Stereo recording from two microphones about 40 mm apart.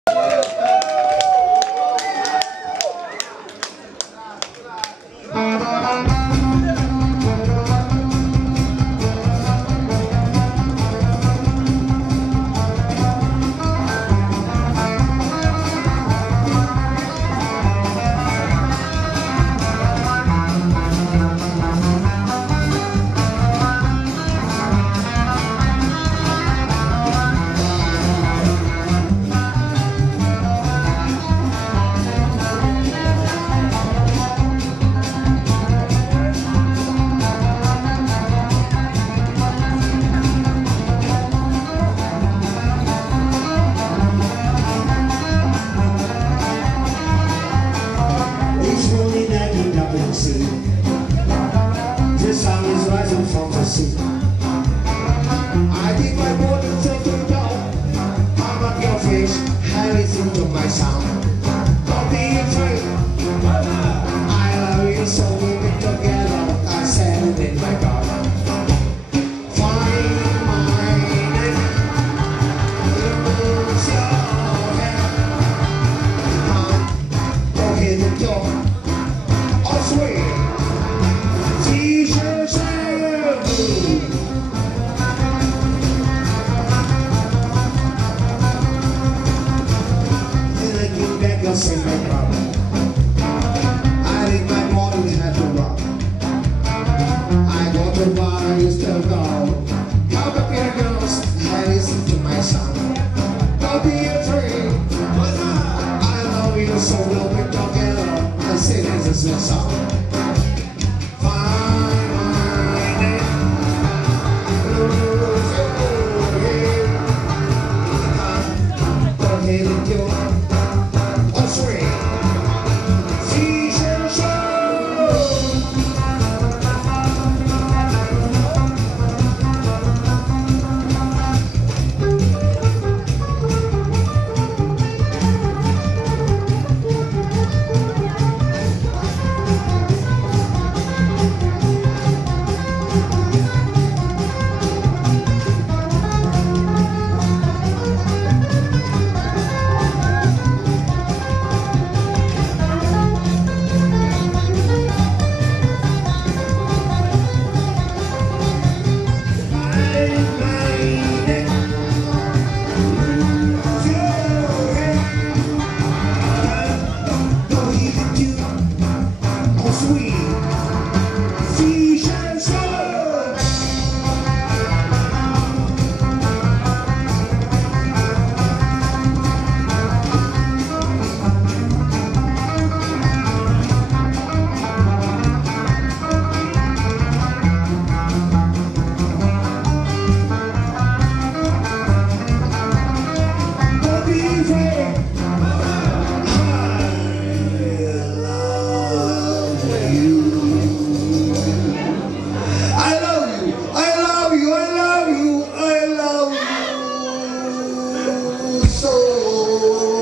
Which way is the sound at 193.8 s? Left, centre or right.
Centre.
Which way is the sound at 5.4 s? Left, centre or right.
Centre.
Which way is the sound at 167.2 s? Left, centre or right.
Centre.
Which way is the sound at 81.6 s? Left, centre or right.
Right.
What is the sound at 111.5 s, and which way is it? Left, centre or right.
Music, centre.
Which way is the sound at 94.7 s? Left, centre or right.
Centre.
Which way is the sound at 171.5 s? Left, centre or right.
Centre.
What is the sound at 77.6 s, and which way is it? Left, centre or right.
Music, centre.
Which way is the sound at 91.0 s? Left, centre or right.
Centre.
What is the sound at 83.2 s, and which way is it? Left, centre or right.
Music, centre.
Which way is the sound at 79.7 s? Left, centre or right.
Centre.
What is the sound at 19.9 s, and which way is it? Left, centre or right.
Music, centre.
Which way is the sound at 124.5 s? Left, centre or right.
Centre.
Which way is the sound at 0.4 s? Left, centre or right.
Left.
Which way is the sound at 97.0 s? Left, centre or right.
Centre.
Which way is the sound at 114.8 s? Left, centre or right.
Centre.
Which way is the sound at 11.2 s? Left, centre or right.
Centre.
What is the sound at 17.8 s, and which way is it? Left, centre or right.
Music, centre.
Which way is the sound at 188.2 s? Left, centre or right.
Centre.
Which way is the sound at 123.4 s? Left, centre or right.
Centre.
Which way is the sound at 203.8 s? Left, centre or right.
Centre.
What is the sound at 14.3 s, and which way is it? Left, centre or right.
Music, centre.